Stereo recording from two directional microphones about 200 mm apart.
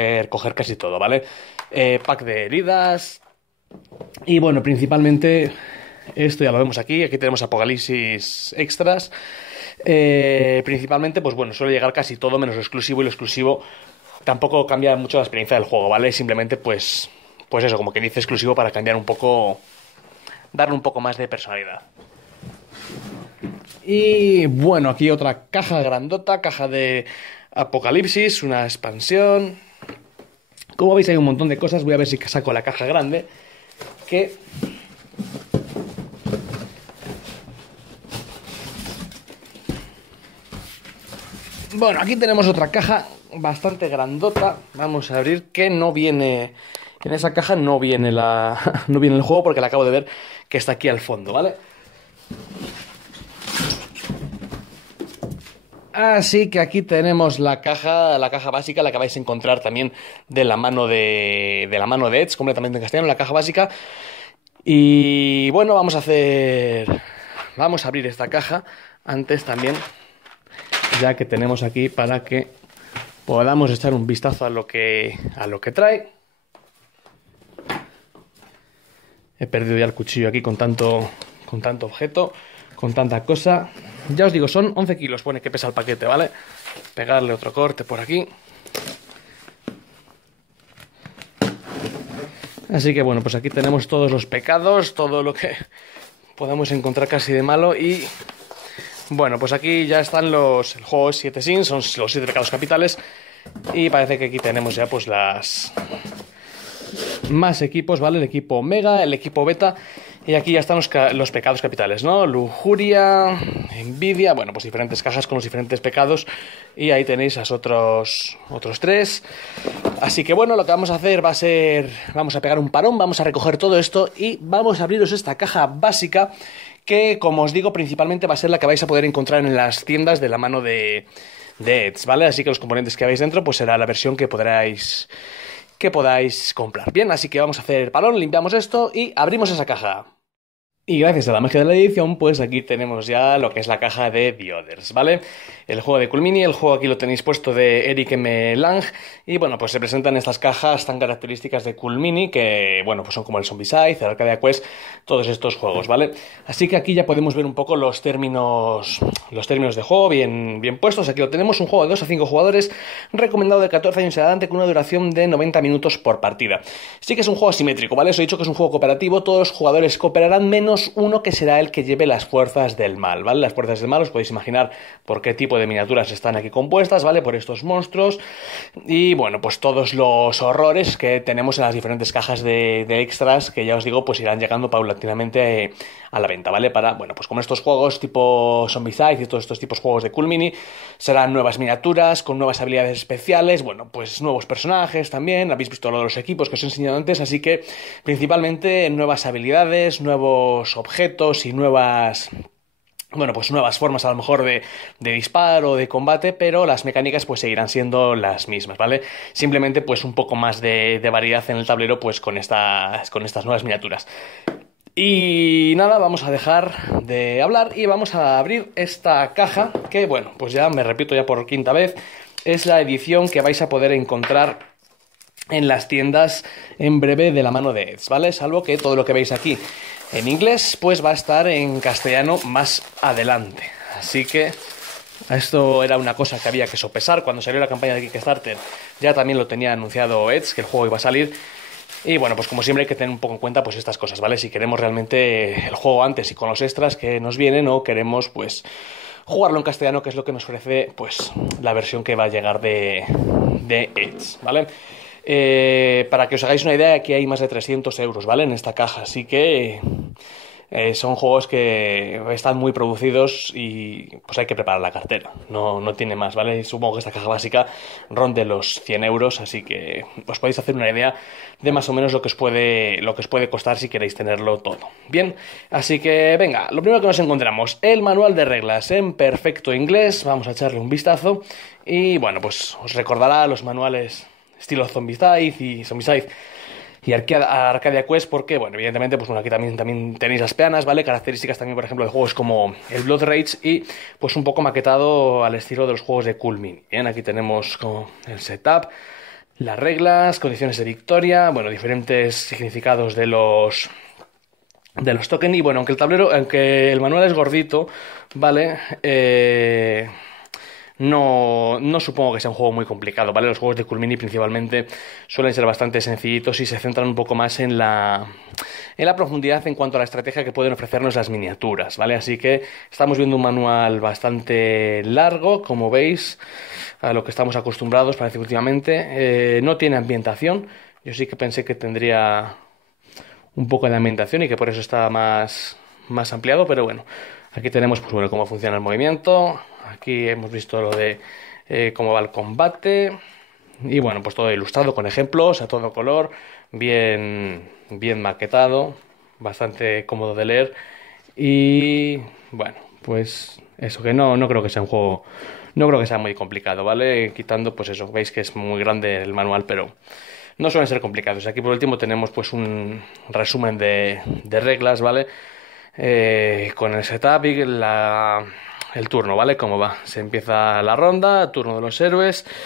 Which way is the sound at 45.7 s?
20° left (ahead or behind).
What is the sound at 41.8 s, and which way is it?
Speech, 45° left (ahead or behind).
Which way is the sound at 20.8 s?
40° left (ahead or behind).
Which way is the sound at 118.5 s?
40° left (ahead or behind).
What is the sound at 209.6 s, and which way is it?
Speech, 35° left (ahead or behind).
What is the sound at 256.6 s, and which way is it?
Speech, 35° left (ahead or behind).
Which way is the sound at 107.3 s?
45° left (ahead or behind).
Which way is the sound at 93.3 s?
45° left (ahead or behind).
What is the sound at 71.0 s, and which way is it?
Speech, 45° left (ahead or behind).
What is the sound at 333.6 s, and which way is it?
Speech, 40° left (ahead or behind).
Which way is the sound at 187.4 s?
25° left (ahead or behind).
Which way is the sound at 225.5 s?
45° left (ahead or behind).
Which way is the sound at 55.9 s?
50° left (ahead or behind).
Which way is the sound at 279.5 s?
35° left (ahead or behind).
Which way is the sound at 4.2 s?
40° left (ahead or behind).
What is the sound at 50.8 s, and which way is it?
Speech, 50° left (ahead or behind).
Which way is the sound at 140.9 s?
40° left (ahead or behind).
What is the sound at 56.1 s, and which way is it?
Speech, 35° left (ahead or behind).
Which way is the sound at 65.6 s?
30° left (ahead or behind).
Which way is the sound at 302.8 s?
50° left (ahead or behind).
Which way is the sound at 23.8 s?
50° left (ahead or behind).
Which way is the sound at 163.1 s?
40° left (ahead or behind).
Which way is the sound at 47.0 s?
15° left (ahead or behind).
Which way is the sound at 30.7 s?
45° left (ahead or behind).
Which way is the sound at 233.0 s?
50° left (ahead or behind).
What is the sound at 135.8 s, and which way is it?
Speech, 35° left (ahead or behind).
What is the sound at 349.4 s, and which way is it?
Speech, 45° left (ahead or behind).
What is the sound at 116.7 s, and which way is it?
Speech, 35° left (ahead or behind).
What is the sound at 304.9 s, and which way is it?
Speech, 40° left (ahead or behind).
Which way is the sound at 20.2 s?
45° left (ahead or behind).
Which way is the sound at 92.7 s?
45° left (ahead or behind).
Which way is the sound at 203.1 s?
30° left (ahead or behind).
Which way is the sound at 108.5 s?
25° left (ahead or behind).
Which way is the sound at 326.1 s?
45° left (ahead or behind).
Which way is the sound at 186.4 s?
40° left (ahead or behind).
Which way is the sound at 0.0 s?
35° left (ahead or behind).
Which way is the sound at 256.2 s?
50° left (ahead or behind).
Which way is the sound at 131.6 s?
40° left (ahead or behind).